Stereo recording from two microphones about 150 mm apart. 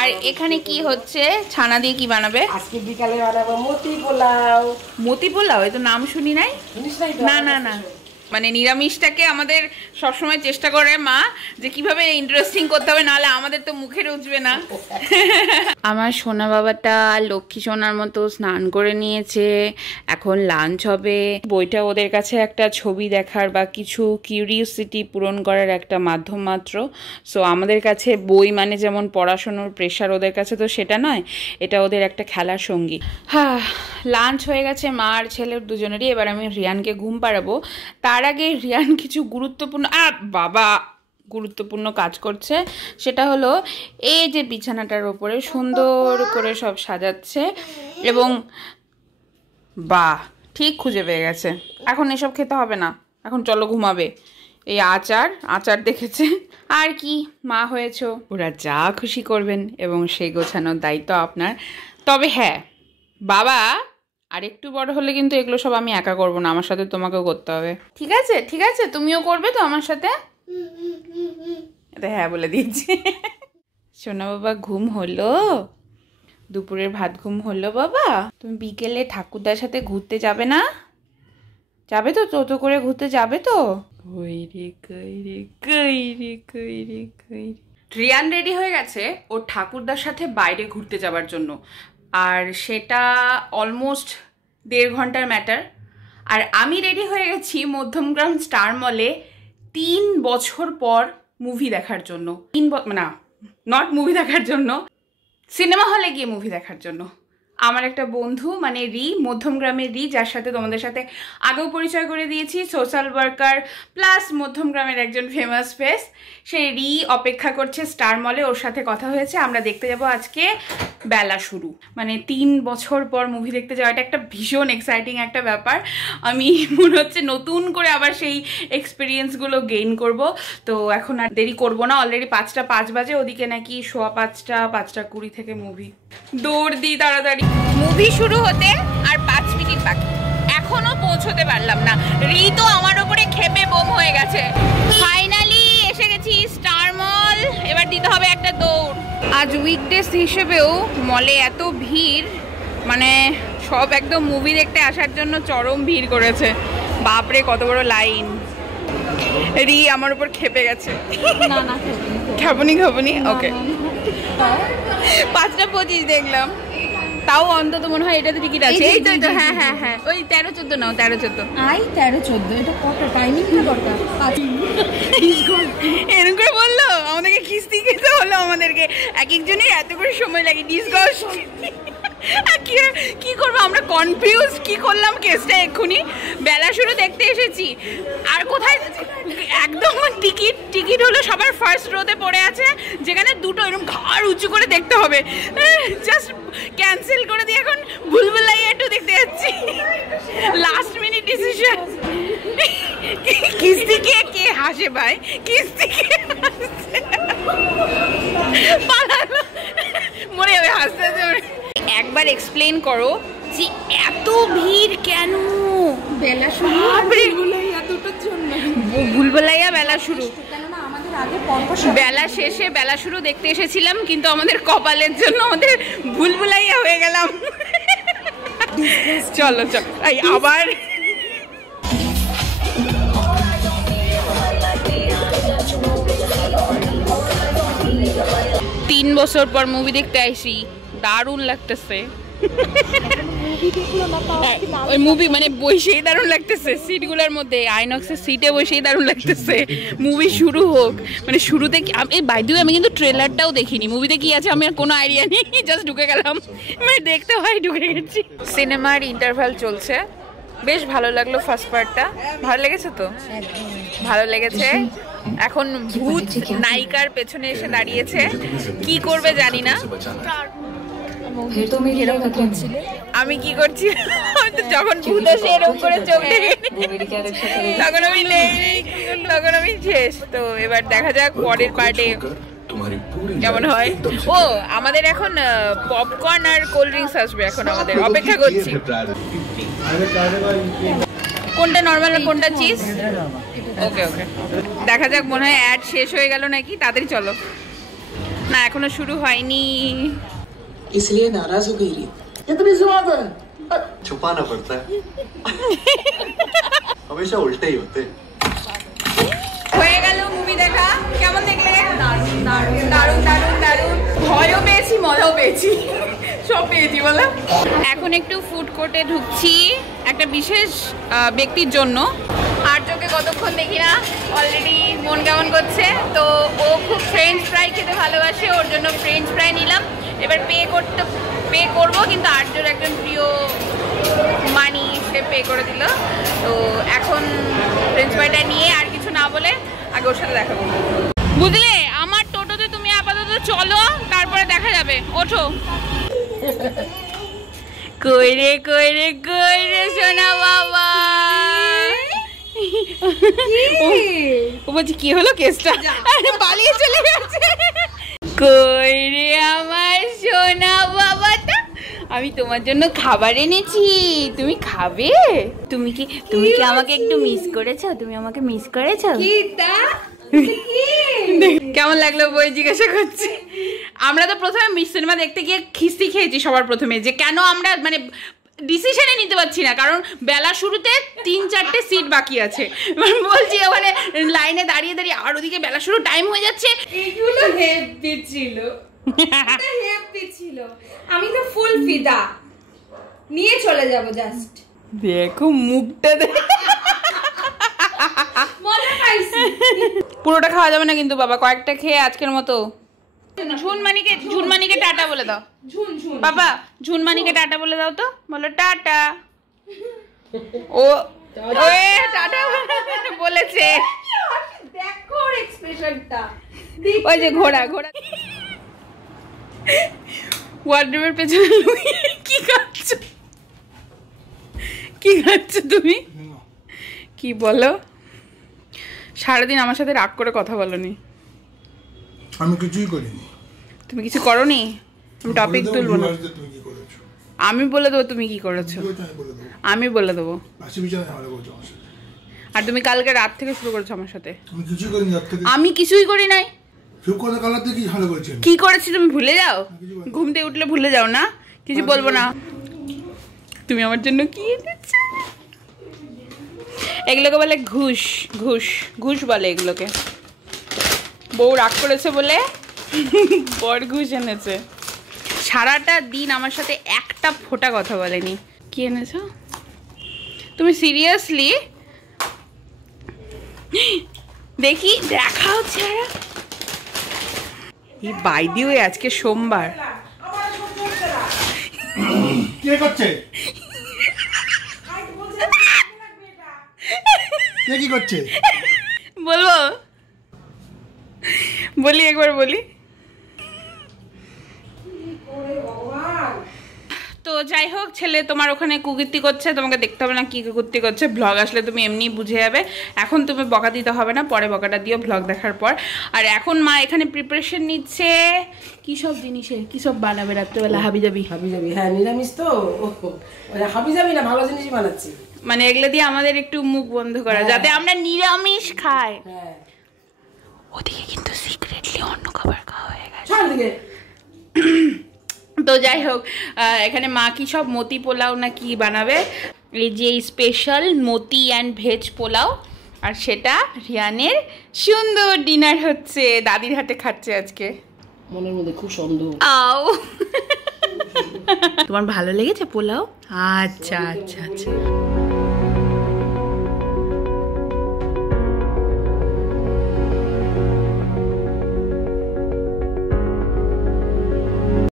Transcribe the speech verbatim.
আর এখানে কি হচ্ছে? ছানা দিয়ে কি বানাবে? আজকে বিকালে বানাবো মতি পোলাও। মতি পোলাও? এই তো নাম শুনি নাই। না না না, মানে নিরামিষটাকে আমাদের সবসময় চেষ্টা করে মা যে কিভাবে ইন্টারেস্টিং করতে হবে, নাহলে আমাদের তো মুখে রুচবে না। আমার সোনা বাবাটা লক্ষ্মী সোনার মতো স্নান করে নিয়েছে, এখন লাঞ্চ হবে। বইটা ওদের কাছে একটা ছবি দেখার বা কিছু কিউরিওসিটি পূরণ করার একটা মাধ্যম মাত্র। সো আমাদের কাছে বই মানে যেমন পড়াশোনার প্রেশার, ওদের কাছে তো সেটা নয়, এটা ওদের একটা খেলার সঙ্গী। হ্যাঁ, লাঞ্চ হয়ে গেছে মা আর ছেলের দুজনেরই। এবার আমি রিয়ানকে ঘুম পাড়াবো। তার আগে রিয়ান কিছু গুরুত্বপূর্ণ আ বাবা গুরুত্বপূর্ণ কাজ করছে। সেটা হলো এই যে বিছানাটার ওপরে সুন্দর করে সব সাজাচ্ছে এবং বাহ ঠিক খুঁজে পেয়ে গেছে। এখন এসব খেতে হবে না, এখন চলো ঘুমাবে। এই আচার আচার দেখেছে আর কি, মা হয়েছো, ওরা যা খুশি করবেন এবং সেই গোছানোর দায়িত্ব আপনার। তবে হ্যাঁ বাবা আর একটু বড় হলে কিন্তু এগুলো সব আমি একা করবো না, আমার সাথে তোমাকেও করতে হবে। ঠিক আছে ঠিক আছে, তুমিও করবে তো আমার সাথে? এটা হ্যাঁ বলে দিয়েছি। সোনা বাবা ঘুম হলো? দুপুরের ভাত ঘুম হলো বাবা? তুমি বিকেলে ঠাকুরদার সাথে ঘুরতে যাবে না? যাবে তো? টোটো করে ঘুরতে যাবে তো? কই রে কই রে কই রে কই রে কই রে। রিয়ান রেডি হয়ে গেছে ওর ঠাকুরদার সাথে বাইরে ঘুরতে যাবার জন্য, আর সেটা অলমোস্ট দেড় ঘন্টার ম্যাটার। আর আমি রেডি হয়ে গেছি মধ্যমগ্রাম স্টার মলে তিন বছর পর মুভি দেখার জন্য। তিন না নট মুভি দেখার জন্য, সিনেমা হলে গিয়ে মুভি দেখার জন্য। আমার একটা বন্ধু মানে রি, মধ্যমগ্রামের রি, যার সাথে তোমাদের সাথে আগেও পরিচয় করে দিয়েছি, সোশ্যাল ওয়ার্কার প্লাস মধ্যমগ্রামের একজন ফেমাস ফেস, সেই রি অপেক্ষা করছে স্টার মলে। ওর সাথে কথা হয়েছে, আমরা দেখতে যাব আজকে বেলা শুরু। মানে তিন বছর পর মুভি দেখতে যাওয়া, এটা একটা ভীষণ এক্সাইটিং একটা ব্যাপার। আমি মনে হচ্ছে নতুন করে আবার সেই এক্সপিরিয়েন্সগুলো গেইন করব। তো এখন আর দেরি করব না, অলরেডি পাঁচটা পাঁচ বাজে, ওদিকে নাকি সোয়া পাঁচটা পাঁচটা কুড়ি থেকে মুভি। দৌড় দিই তাড়াতাড়ি। মুভি শুরু হতে আর পাঁচ মিনিট বাকি, এখনো পৌঁছতে পারলাম না। রি তো আমার উপরে খেপে বোম হয়ে গেছে। ফাইনালি এসে গেছি স্টার মল, এবার দিতে হবে একটা দৌড়। আজ উইকডেজ হিসেবেও মলে এত ভিড়, মানে সব একদম মুভি দেখতে আসার জন্য চরম ভিড় করেছে। বাপরে কত বড় লাইন। রি আমার উপর খেপে গেছে। না না খাবনি খাবনি ওকে। পাঁচটা পঁচিশ দেখলাম, তাও অন্তত মনে হয় এটাতে টিকিট আছে। এই তো হ্যাঁ হ্যাঁ হ্যাঁ ওই তেরো চোদ্দ নাও, তেরো চোদ্দ আই তেরো চোদ্দ এটা কত টাইমিং দরকার? এরকম করে বললো আমাদেরকে খিস্তি খেতে হলো, আমাদেরকে এক একজনের এত করে সময় লাগে। ডিসগস্ট কি করবো আমরা, কনফিউজ কি করলাম কেসটা। এক্ষুনি বেলা শুরু দেখতে এসেছি আর কোথায় একদম টিকিট টিকিট হলো সবার ফার্স্ট রোতে পড়ে আছে, যেখানে দুটো এরকম ঘাড় উঁচু করে দেখতে হবে। জাস্ট ক্যান্সেল করে দিয়ে এখন ভুলভুলাইয়া একটু দেখতে যাচ্ছি। Last minute decision. কিস্তি কে কে হাসে ভাই, কিস্তি কে হাসছে, পালালো মরে যাবে হাসতে হাসতে। একবার এক্সপ্লেন করো যে এত ভিড় কেন? বেলা শুরু ভুলভুলাইয়া দুটোর জন্য। ভুলভুলাইয়া বেলা শুরু, বেলা শেষে বেলা শুরু দেখতে এসেছিলাম, কিন্তু আমাদের কপালের জন্য আমাদের ভুলভুলাইয়া হয়ে গেলাম। চলো চলো এই আবার তিন বছর পর মুভি দেখতে আসি, দারুণ লাগতেছে। ওই মুভি মানে বসেই দারুণ লাগতেছে, সিটগুলোর মধ্যে আইনক্সের সিটে বসেই দারুণ লাগতেছে। মুভি শুরু হোক, মানে শুরুতে এই বাই দ্য ওয়ে আমি কিন্তু ট্রেলারটাও দেখিনি, মুভিতে কি আছে আমি আর কোনো আইডিয়া নেই, জাস্ট ঢুকে গেলাম, মানে দেখতে হয় ঢুকে গেছি। সিনেমার ইন্টারভাল চলছে, বেশ ভালো লাগলো ফার্স্ট পার্টটা। ভালো লেগেছে তো? ভালো লেগেছে। এখন ভূত নায়িকার পেছনে এসে দাঁড়িয়েছে, কি করবে জানি না। আমি কি করছি, যখন ভূত আসে এরকম করে চোখ দেখে তখন আমি নেই তখন আমি শেষ। তো এবার দেখা যাক পরের পার্টে কেমন হয়? ও আমাদের এখন পপকর্ন আর কোল্ড ড্রিঙ্কস আসবে, এখন আমাদের অপেক্ষা করছি। কোনটা নর্মাল আর কোনটা চিজ? ওকে ওকে দেখা যাক, মনে হয় অ্যাড শেষ হয়ে গেল নাকি, তাড়াতাড়ি চলো। না এখনো শুরু হয়নি, इसलिए नाराज हो गई। कितनी स्वाद है, छुपाना पड़ता है, हमेशा उल्टे ही होते हैं। হয়ে গেল মুভি দেখা, কেমন দেখলে? দারুণ দারুণ দারুণ দারুণ দারুণ, ভয়ও পেয়েছি মজাও পেয়েছি, সব পেয়েছি বলো। এখন একটু ফুড কোর্টে ঢুকছি একটা বিশেষ ব্যক্তির জন্য। আর্যকে কতক্ষণ দেখি না, অলরেডি মন কেমন করছে। তো ও খুব ফ্রেঞ্চ ফ্রাই খেতে ভালোবাসে, ওর জন্য ফ্রেঞ্চ ফ্রাই নিলাম। এবার পে করতে পে করবো, কিন্তু আর্যর একজন প্রিয় মানি সে পে করে দিল। তো এখন ফ্রেঞ্চ ফ্রাইটা নিয়ে আর কিছু না বলে আগে ওর সাথে দেখা করবো, বুঝলে? আমার টোটোতে তুমি আপাতত চলো, তারপরে দেখা যাবে। ওঠো। কই রে কই রে কই রে সোনা বাবা। ও বলছি কি হলো কেসটা, পালিয়ে চলে গেছে। কই রে আমার সোনা বাবাটা, আমি তোমার জন্য খাবার এনেছি, তুমি খাবে? তুমি কি তুমি কি আমাকে একটু মিস করেছো? তুমি আমাকে মিস করেছো? কেমন লাগলো বই জিজ্ঞাসা করছি। আমরা তো প্রথমে মিস সিনেমা দেখতে গিয়ে খিস্তি খেয়েছি সবার প্রথমে, যে কেন আমরা মানে ডিসিশনে নিতে পারছি না, কারণ বেলা শুরুতে তিন চারটে সিট বাকি আছে। বলছি ওখানে লাইনে দাঁড়িয়ে দাঁড়িয়ে, আর ওদিকে বেলা শুরু টাইম হয়ে যাচ্ছে। এগুলো হেভি ছিল, হেভি ছিল, আমি তো ফুল ফিদা, নিয়ে চলে যাব জাস্ট। দেখো মুখটা দেখ, মজা পাইছি। পুরোটা খাওয়া যাবে না কিন্তু বাবা, কয়েকটা খেয়ে আজকের মতো। ঝুনমানিকে ঝুনমানিকে টাটা বলে দাও। ঝুন ঝুন বাবা, ঝুনমানিকে টাটা বলে দাও তো, বলো টাটা। ও ওয়ে টাটা বলেছে, দেখো ওর এক্সপ্রেশনটা, ওই যে ঘোড়া ঘোড়া ওয়ার্ডরোবের পেছনে কি খাচ্ছ? কি খাচ্ছ তুমি? কি বলো? সারাদিন আমার সাথে রাগ করে কথা বলনি। আমি কিছুই করিনি। তুমি কিছু করনি? আমি টপিক তুলবো না, আমি বলে দেবো তুমি কি করেছো, আমি বলে দেবো। আর তুমি কালকে রাত থেকে শুরু করেছো আমার সাথে। আমি কিছুই করি নাই। কি করেছি তুমি ভুলে যাও? ঘুম থেকে উঠলে ভুলে যাও না, কিছু বলবো না। তুমি আমার জন্য কি এনেছো? এগুলোকে বলে ঘুষ, ঘুষ ঘুষ বলে এগুলোকে। বউ রাগ করেছে বলে বর ঘুষ এনেছে। সারাটা দিন আমার সাথে একটা ফোঁটা কথা বলেনি। কি এনেছো তুমি? সিরিয়াসলি দেখি, দেখাও ছাড়া। এই বাইদি ওই আজকে সোমবার। কে করছে? কে কি করছে বলবো? বলি একবার বলি। তো যাই হোক, ছেলে তোমার ওখানে কুকীর্তি করছে, তোমাকে দেখতে হবে না কি কুকীর্তি করছে। ব্লগ আসলে তুমি এমনি বুঝে যাবে, এখন তুমি বকা দিতে হবে না, পরে বকাটা দিও ব্লগ দেখার পর। আর এখন মা এখানে প্রিপারেশন নিচ্ছে কি সব জিনিসের, কি সব বানাবে রাত্রেবেলা? হাবি যাবি হাবি যাবি হ্যাঁ, নিরামিষ তো, হাবি যাবি না, ভালো জিনিস বানাচ্ছি। মানে এগুলো দিয়ে আমাদের একটু মুখ বন্ধ করা, যাতে আমরা নিরামিষ খাই। হ্যাঁ, ওদিকে কিন্তু সিক্রেটলি অন্য খাবার খাওয়া হয়ে গেছে। তো যাই হোক, এখানে মা কি সব মতি পোলাও না কি বানাবে, এই যে special Moti and veg pulao, আর সেটা রিয়ানের সুন্দর ডিনার হচ্ছে। দাদির হাতে খাচ্ছে আজকে, মনের মধ্যে খুব সন্দেহ। আও তোমার ভালো লেগেছে পোলাও? আচ্ছা আচ্ছা আচ্ছা।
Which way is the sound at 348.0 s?
5° right (ahead or behind).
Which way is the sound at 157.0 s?
15° left (ahead or behind).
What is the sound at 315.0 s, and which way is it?
A woman's voice, 15° left (ahead or behind).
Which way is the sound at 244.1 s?
45° left (ahead or behind).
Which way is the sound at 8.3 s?
5° right (ahead or behind).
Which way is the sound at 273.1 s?
10° right (ahead or behind).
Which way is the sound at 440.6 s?
20° left (ahead or behind).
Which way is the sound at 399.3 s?
10° right (ahead or behind).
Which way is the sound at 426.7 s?
Centre (ahead or behind).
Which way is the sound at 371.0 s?
Centre (ahead or behind).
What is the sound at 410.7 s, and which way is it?
Speech, 5° left (ahead or behind).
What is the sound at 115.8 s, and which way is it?
A woman's voice, centre (ahead or behind).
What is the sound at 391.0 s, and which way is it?
A woman's voice, 90° left.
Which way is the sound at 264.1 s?
10° right (ahead or behind).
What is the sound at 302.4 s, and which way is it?
A man's voice, 40° right (ahead or behind).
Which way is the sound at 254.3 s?
35° left (ahead or behind).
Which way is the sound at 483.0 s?
Centre (ahead or behind).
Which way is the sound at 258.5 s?
Centre (ahead or behind).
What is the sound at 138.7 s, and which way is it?
Vehicle, centre (ahead or behind).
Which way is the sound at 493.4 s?
20° left (ahead or behind).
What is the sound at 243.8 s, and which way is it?
Speech, 20° left (ahead or behind).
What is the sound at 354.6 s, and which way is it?
A woman's voice, centre (ahead or behind).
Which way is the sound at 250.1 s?
10° right (ahead or behind).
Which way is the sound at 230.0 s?
20° left (ahead or behind).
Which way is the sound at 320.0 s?
10° right (ahead or behind).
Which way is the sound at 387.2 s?
90° left.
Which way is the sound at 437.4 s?
10° left (ahead or behind).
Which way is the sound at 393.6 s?
90° left.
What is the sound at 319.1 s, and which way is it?
A woman's voice, centre (ahead or behind).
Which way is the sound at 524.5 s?
10° right (ahead or behind).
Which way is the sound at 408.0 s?
Centre (ahead or behind).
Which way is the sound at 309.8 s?
15° left (ahead or behind).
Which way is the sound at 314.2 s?
Centre (ahead or behind).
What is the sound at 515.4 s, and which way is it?
A woman's voice, 10° right (ahead or behind).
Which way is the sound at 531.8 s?
5° right (ahead or behind).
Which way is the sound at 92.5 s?
Centre (ahead or behind).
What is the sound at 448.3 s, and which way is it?
Speech, 10° left (ahead or behind).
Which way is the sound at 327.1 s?
5° right (ahead or behind).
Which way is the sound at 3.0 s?
20° left (ahead or behind).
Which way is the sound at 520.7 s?
50° right (ahead or behind).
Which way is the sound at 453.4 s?
5° left (ahead or behind).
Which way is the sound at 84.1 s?
15° right (ahead or behind).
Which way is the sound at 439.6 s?
15° left (ahead or behind).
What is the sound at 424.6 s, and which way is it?
Speech, centre (ahead or behind).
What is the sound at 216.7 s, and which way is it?
A woman's voice, 5° left (ahead or behind).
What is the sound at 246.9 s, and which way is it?
A woman's voice, 5° right (ahead or behind).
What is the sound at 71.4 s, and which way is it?
A child's voice, centre (ahead or behind).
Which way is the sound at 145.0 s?
Centre (ahead or behind).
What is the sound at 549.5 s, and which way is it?
Music, centre (ahead or behind).